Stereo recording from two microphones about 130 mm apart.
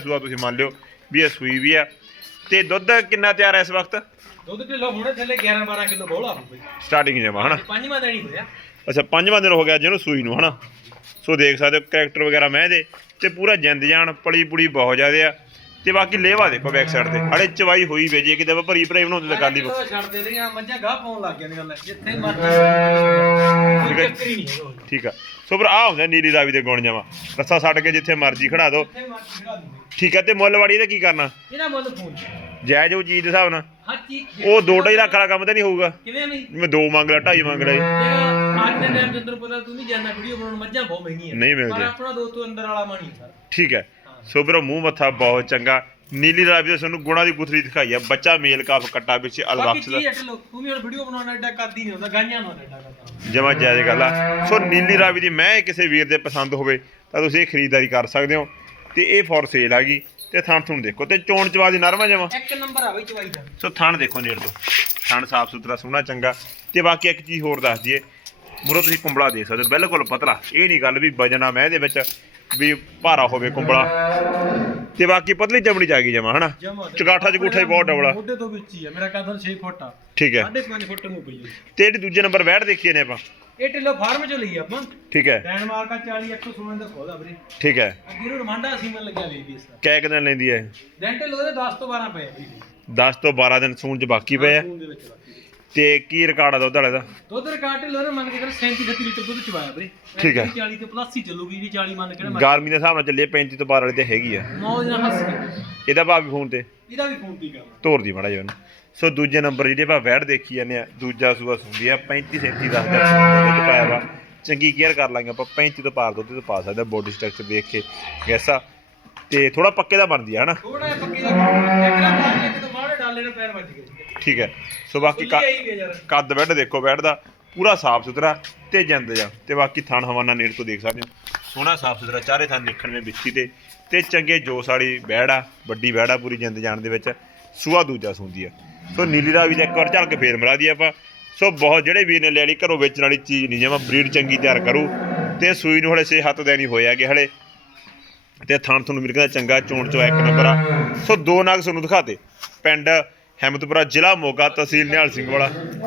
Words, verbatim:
ਸੂਆ ਤੁਸੀਂ ਮੰਨ ਲਿਓ ਵੀ ਇਹ ਸੂਈ ਵੀ ਆ। ਤੇ ਦੁੱਧ ਕਿੰਨਾ ਤਿਆਰ ਹੈ ਇਸ ਵਕਤ? ਦੁੱਧ ਕਿਲੋ ਹੋਣੇ ਥੱਲੇ ਗਿਆਰਾਂ ਬਾਰਾਂ ਕਿਲੋ ਬੋਲਾ ਹੋ ਬਈ ਸਟਾਰਟਿੰਗ ਜਮਾ ਹਨਾ। ਪੰਜਵਾਂ ਦਿਨ ਹੀ ਹੋਇਆ। ਅੱਛਾ ਪੰਜਵਾਂ ਦਿਨ ਹੋ ਗਿਆ ਜਿਹਨੂੰ ਸੂਈ ਨੂੰ ਹਨਾ। ਸੋ ਦੇਖ ਸਕਦੇ ਹੋ ਕਰੈਕਟਰ ਵਗੈਰਾ ਮੈਂ ਦੇ ਤੇ ਪੂਰਾ ਜਿੰਦ ਜਾਨ ਪਲੀ ਪੁਲੀ ਬਹੁਤ ਜ਼ਿਆਦਾ ਆ। ਤੇ ਬਾਕੀ ਲੇਵਾ ਦੇਖੋ ਬੈਕ ਸਾਈਡ ਤੇ ਹਲੇ ਚਵਾਈ ਹੋਈ ਵੇ ਜੇ ਕਿਤੇ ਭਰੀ ਭਰਾਈ ਬਣਾਉਂਦੇ ਤਾਂ ਗੱਲ ਹੀ ਛੱਡਦੇ ਰਹੀਆਂ ਮੱਝਾਂ ਗਾਹ ਪਾਉਣ ਲੱਗ ਗਈਆਂ ਗੱਲ ਜਿੱਥੇ ਮਰਜ਼ੀ ਠੀਕ ਆ। ਸੋ ਪਰ ਆ ਹੁੰਦਾ ਨੀਲੀ ਰਾਵੀ ਦੇ ਗੁਣ ਜਾਵਾ ਰੱਸਾ ਛੱਡ ਕੇ ਜਿੱਥੇ ਮਰਜ਼ੀ ਖੜਾ ਦੋ ਠੀਕ ਆ। ਤੇ ਮੁੱਲ ਵਾੜੀ ਇਹਦਾ ਕੀ ਕਰਨਾ? ਇਹਦਾ ਮੁੱਲ ਫੋਨ ਜਾਇਜ਼ ਉਹ ਚੀਜ਼ ਦੇ ਹਿਸਾਬ ਨਾਲ ਉਹ ਦੋ ਢਾਈ ਲੱਖ ਵਾਲਾ ਕੰਮ ਤਾਂ ਨਹੀਂ ਹੋਊਗਾ। ਕਿਵੇਂ ਮੈਂ ਦੋ ਮੰਗ ਲਿਆ ਢਾਈ ਮੰਗ ਲਿਆ ਅੱਜ ਦੇ ਟਾਈਮ ਜਦੋਂ ਪਤਾ ਤੂੰ ਨਹੀਂ ਜਾਣਦਾ ਵੀਡੀਓ ਬਣਾਉਣ ਮੱਝਾਂ ਬਹੁਤ ਮਹਿੰਗੀਆਂ ਨਹੀਂ ਮਿਲਦੀਆਂ ਆਪਣਾ ਦੋਸਤੋ ਅੰਦਰ ਵਾਲਾ ਮਾਣੀ ਸਰ ਠੀਕ ਹੈ। ਸੋ ਵੀਰੋ ਮੂੰਹ ਮੱਥਾ ਬਹੁਤ ਚੰਗਾ ਨੀਲੀ ਰਾਵੀ ਦੇ ਤੁਹਾਨੂੰ ਗੁਣਾ ਦੀ ਗੁਥਲੀ ਦਿਖਾਈ ਆ। ਬੱਚਾ ਮੇਲ ਕਾਫ ਕੱਟਾ ਵਿੱਚ ਅਲਬਖਸ਼ ਦਾ ਤੂੰ ਵੀ ਹੁਣ ਵੀਡੀਓ ਬਣਾਉਣਾ ਐਡਾ ਕਰਦੀ ਨਹੀਂ ਹੁੰਦਾ ਗਾਈਆਂ ਨੂੰ ਐਡਾ ਕਰਦਾ ਜਮਾ ਜਾਇਜ਼ ਗੱਲ ਆ। ਸੋ ਨੀਲੀ ਰਾਵੀ ਦੀ ਮੈਂ ਕਿਸੇ ਵੀਰ ਦੇ ਪਸੰਦ ਹੋਵੇ ਤਾਂ ਤੁਸੀਂ ਇਹ ਖਰੀਦਦਾਰੀ ਕਰ ਸਕਦੇ ਹੋ। ਤੇ ਇਹ ਫੋਰ ਸੇਲ ਹੈਗੀ ਤੇ ਥਣ ਥੁਣ ਦੇਖੋ ਤੇ ਚੋਣ ਚਵਾ ਦੀ ਨਰਮਾ ਜਮਾ ਇੱਕ ਨੰਬਰ ਆ ਬਈ ਚਵਾਈ ਦਾ। ਸੋ ਥਣ ਦੇਖੋ ਨੇੜ ਤੋਂ ਥਣ ਸਾਫ ਸੁਥਰਾ ਸੋਹਣਾ ਚੰਗਾ। ਤੇ ਬਾਕੀ ਇੱਕ ਚੀਜ਼ ਹੋਰ ਦੱਸ ਦਈਏ ਮੁਰੋ ਤੁਸੀਂ ਕੁੰਬਲਾ ਦੇਖ ਸਕਦੇ ਬਿਲਕੁਲ ਪਤਲਾ ਇਹ ਨਹੀਂ ਗੱਲ ਵੀ ਵਜਨ ਆ ਮੈਂ ਇਹਦੇ ਵਿੱਚ ਵੀ ਭਾਰਾ ਹੋਵੇ ਕੁੰਬਲਾ। ਤੇ ਬਾਕੀ ਪਤਲੀ ਚਮੜੀ ਚ ਆ ਗਈ ਜਮਾ ਹਨਾ ਚਗਾਠਾ ਚਗੂਠਾ ਹੀ ਬਹੁਤ ਡਬਲਾ ਮੋਢੇ ਤੋਂ ਵਿੱਚ ਹੀ ਆ ਮੇਰਾ ਕਦਰ ਛੇ ਫੁੱਟ ਆ ਠੀਕ ਹੈ ਸਾਢੇ ਪੰਜ ਫੁੱਟ ਨੂੰ ਪਈ ਤੇ ਜਿਹੜੀ ਦੂਜੇ ਨੰਬਰ ਵੈਟ ਦੇਖੀਏ ਨੇ ਆਪਾਂ ਇਹ ਢਿੱਲੋਂ ਫਾਰਮ ਚੋਂ ਲਈ ਆਪਾਂ ਠੀਕ ਹੈ ਡੈਨਮਾਰਕ ਦਾ ਚਾਲੀ ਇੱਕ ਸੌ ਸੋਲਾਂ ਦਾ ਖੋਦਾ ਵੀਰੇ ਠੀਕ ਹੈ ਅੱਗੇ ਨੂੰ ਰਮਾਂਡਾ ਸੀਮਨ ਲੱਗਿਆ ਲੈਂਦੀ ਇਸ ਕੈ ਕਿ ਦਿਨ ਲੈਂਦੀ ਹੈ ਦਿਨ ਢਿੱਲੋਂ ਦੇ ਦਸ ਤੋਂ ਬਾਰਾਂ ਪਏ ਵੀਰੇ ਦਸ ਤੋਂ ਬਾਰਾਂ ਦਿਨ ਸੂਣ ਚ ਬਾਕੀ ਪਏ ਆ। ਤੇ ਕੀ ਰਿਕਾਰਡ ਆ ਦੁੱਧ ਵਾਲੇ ਦਾ? ਦੁੱਧ ਰਿਕਾਰਡ ਢਿੱਲੋਂ ਨੇ ਮੰਨ ਕੇ ਕਰ ਸੈਂਤੀ ਅਠੱਤੀ ਲੀਟਰ ਦੁੱਧ ਚਵਾਇਆ ਵੀਰੇ ਠੀਕ ਹੈ ਚਾਲੀ ਤੇ ਪਲੱਸ ਹੀ ਚੱਲੂਗੀ ਜੀ ਚਾਲੀ ਮੰਨ ਕੇ ਗਰਮੀ ਦੇ ਹਿਸਾਬ ਨਾਲ ਚੱਲੇ ਪੈਂਤੀ ਤੋਂ ਬਾਰਾਂ ਵਾਲੀ ਤੇ ਹੈਗੀ ਆ ਮੌਜ ਨਾਲ ਹੱਸ ਕੇ ਇਹਦਾ ਭਾਅ ਵੀ ਫੋਨ ਤੇ ਇਹਦਾ ਵੀ ਫੋਨ ਤੇ ਕਰਨਾ ਤੋਰ ਦੀ ਮਾੜਾ ਜਿਹਾ। ਸੋ ਦੂਜੇ ਨੰਬਰ ਜਿਹੜੇ ਆਪਾਂ ਵੈੜ ਦੇਖੀ ਜਾਂਦੇ ਆ ਦੂਜਾ ਸੂਆ ਸੁਣਦੀ ਆ ਪੈਂਤੀ ਸੈਂਤੀ ਦਸ ਦੁੱਧ ਪਾਇਆ ਵਾ ਚੰਗੀ ਕੇਅਰ ਕਰ ਲਾਂਗੇ ਆਪਾਂ ਪੈਂਤੀ ਤੋਂ ਪਾਰ ਦੁੱਧ ਤੋਂ ਪਾ ਸਕਦੇ ਬੋਡੀ ਸਟਰਕਚਰ ਦੇਖ ਕੇ ਗੈਸਾ ਤੇ ਥੋੜਾ ਪੱਕੇ ਦਾ ਬਣਦੀ ਆ ਹਨਾ ਥੋੜਾ ਪੱਕੇ ਦਾ ਇੱਕ ਤੋਂ ਬਾਹਰ ਡਾਲੇ ਨਾਲ ਪੈਰ ਵੱਜ ਗਏ ਠੀਕ ਹੈ। ਸੋ ਬਾਕੀ ਕੱਦ ਬੈੱਡ ਦੇਖੋ ਬੈੱਡ ਦਾ ਪੂਰਾ ਸਾਫ ਸੁਥਰਾ ਤੇ ਜਿੰਦ ਜਾ ਤੇ ਬਾਕੀ ਥਣ ਹਵਾਨਾ ਨੇੜ ਤੋਂ ਦੇਖ ਸਕਦੇ ਹੋ ਸੋਹਣਾ ਸਾਫ ਸੁਥਰਾ ਚਾਰੇ ਥਣ ਦੇਖਣ ਵਿੱਚ ਵਿੱਚੀ ਤੇ ਤੇ ਚੰਗੇ ਜੋਸ ਵਾਲੀ ਬੈੜ ਆ ਵੱਡੀ ਬੈੜ ਆ ਪੂਰੀ ਜਿੰਦ ਜਾਣ ਦੇ ਵਿੱਚ ਸੂਆ ਦੂਜਾ ਸੁਣਦੀ ਆ। ਸੋ ਨੀਲੀ ਰਾਵੀ ਦਾ ਇੱਕ ਵਾਰ ਝਲਕ ਫੇਰ ਮਿਲਾ ਦੀ ਆਪਾਂ। ਸੋ ਬਹੁਤ ਜਿਹੜੇ ਵੀਰ ਨੇ ਲੈ ਲਈ ਘਰੋਂ ਵੇਚਣ ਵਾਲੀ ਚੀਜ਼ ਨਹੀਂ ਜਮਾ ਬਰੀਡ ਚੰਗੀ ਤਿਆਰ ਕਰੂ ਤੇ ਸੂਈ ਨੂੰ ਹਲੇ ਛੇ ਹੱਥ ਦੇ ਨਹੀਂ ਹੋਏ ਹੈਗੇ ਹਲੇ ਤੇ ਥਣ ਤੁਹਾਨੂੰ ਮੇਰੇ ਕਹਿੰਦਾ ਚੰਗਾ ਚੋਣ ਚੋ ਇੱਕ ਨੰਬਰ ਆ। ਸੋ ਦੋ ਨਾਗ ਤੁਹਾਨੂੰ ਦਿਖਾਤੇ ਪਿੰਡ ਹਿੰਮਤਪੁਰਾ ਜ਼ਿਲ੍ਹਾ ਮੋਗਾ ਤਹਿਸੀਲ ਨਿਹਾਲ ਸਿੰਘ ਵਾਲਾ।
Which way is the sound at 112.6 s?
15° right (ahead or behind).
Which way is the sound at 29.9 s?
5° right (ahead or behind).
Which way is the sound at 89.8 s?
10° right (ahead or behind).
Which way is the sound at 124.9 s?
5° right (ahead or behind).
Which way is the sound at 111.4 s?
15° right (ahead or behind).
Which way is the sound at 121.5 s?
85° right.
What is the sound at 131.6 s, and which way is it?
A man's voice, 30° left (ahead or behind).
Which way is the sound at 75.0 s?
5° right (ahead or behind).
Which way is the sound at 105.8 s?
10° right (ahead or behind).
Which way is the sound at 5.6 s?
40° right (ahead or behind).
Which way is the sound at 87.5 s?
10° right (ahead or behind).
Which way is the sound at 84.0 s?
55° right (ahead or behind).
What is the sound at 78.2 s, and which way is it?
Speech, 25° right (ahead or behind).